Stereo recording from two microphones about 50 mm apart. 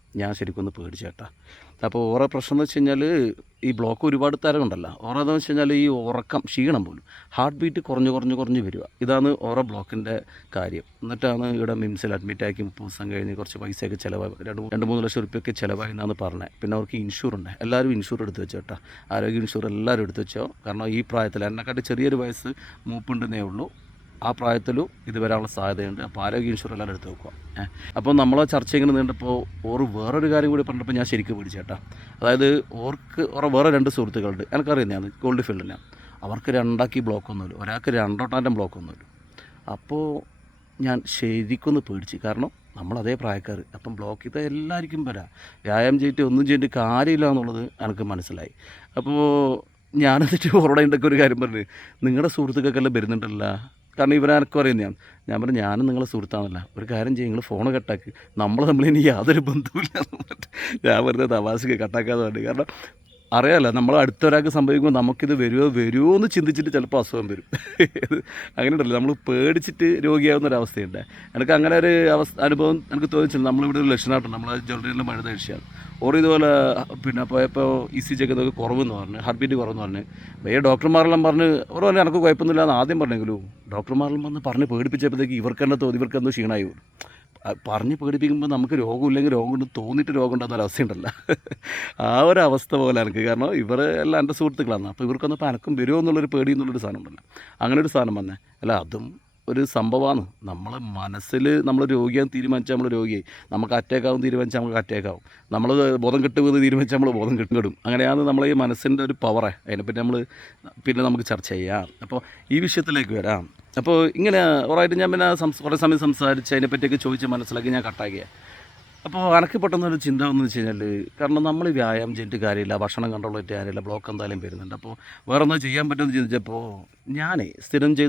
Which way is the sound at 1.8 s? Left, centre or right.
Centre.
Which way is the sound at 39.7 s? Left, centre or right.
Right.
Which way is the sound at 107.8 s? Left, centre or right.
Right.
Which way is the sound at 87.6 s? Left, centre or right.
Centre.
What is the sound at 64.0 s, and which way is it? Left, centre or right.
Speech, right.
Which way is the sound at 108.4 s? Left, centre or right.
Centre.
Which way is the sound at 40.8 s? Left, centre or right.
Right.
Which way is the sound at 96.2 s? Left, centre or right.
Right.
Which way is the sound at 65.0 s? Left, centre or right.
Right.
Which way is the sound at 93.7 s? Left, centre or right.
Right.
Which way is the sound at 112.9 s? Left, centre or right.
Centre.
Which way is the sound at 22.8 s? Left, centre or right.
Right.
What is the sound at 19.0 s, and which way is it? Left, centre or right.
Speech, right.